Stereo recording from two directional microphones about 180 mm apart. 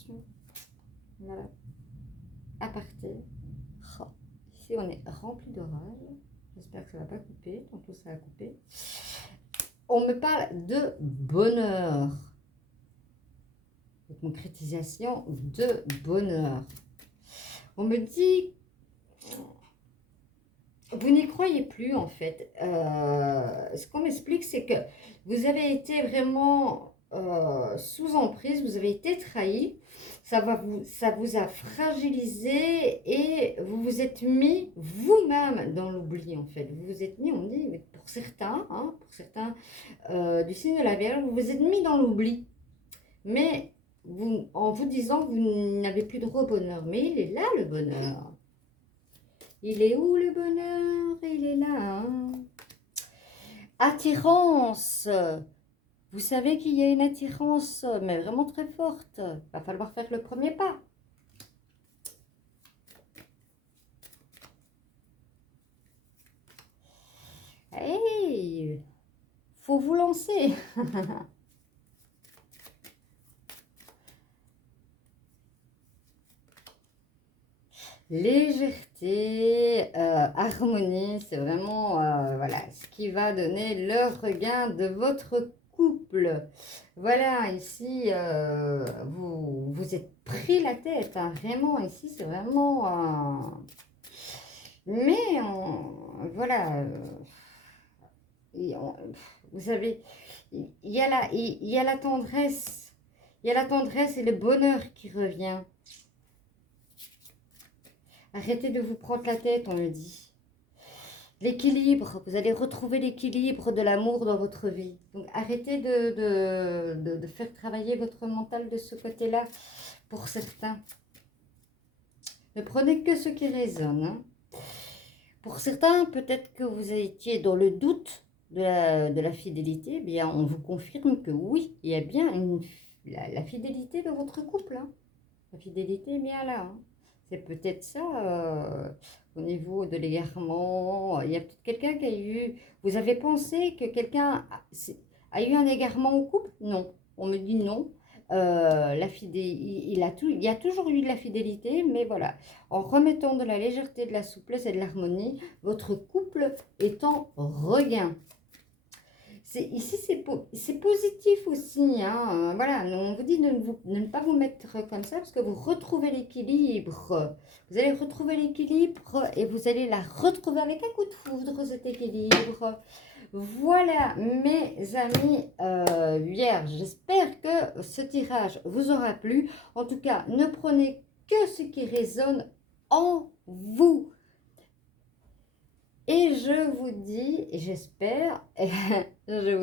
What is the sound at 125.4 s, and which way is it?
Speech, 35° left (ahead or behind).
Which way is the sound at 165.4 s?
35° left (ahead or behind).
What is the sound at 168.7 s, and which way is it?
Speech, 40° left (ahead or behind).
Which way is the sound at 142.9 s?
35° left (ahead or behind).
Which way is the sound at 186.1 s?
35° left (ahead or behind).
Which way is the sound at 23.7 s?
40° left (ahead or behind).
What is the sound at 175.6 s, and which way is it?
Speech, 30° left (ahead or behind).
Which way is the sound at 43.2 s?
40° left (ahead or behind).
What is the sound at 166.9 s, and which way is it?
Speech, 35° left (ahead or behind).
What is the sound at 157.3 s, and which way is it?
Speech, 30° left (ahead or behind).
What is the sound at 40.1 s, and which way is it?
A woman's voice, 40° left (ahead or behind).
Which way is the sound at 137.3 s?
35° left (ahead or behind).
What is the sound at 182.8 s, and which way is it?
Babbling, 35° left (ahead or behind).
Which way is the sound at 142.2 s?
35° left (ahead or behind).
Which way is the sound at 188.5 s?
40° left (ahead or behind).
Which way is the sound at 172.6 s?
40° left (ahead or behind).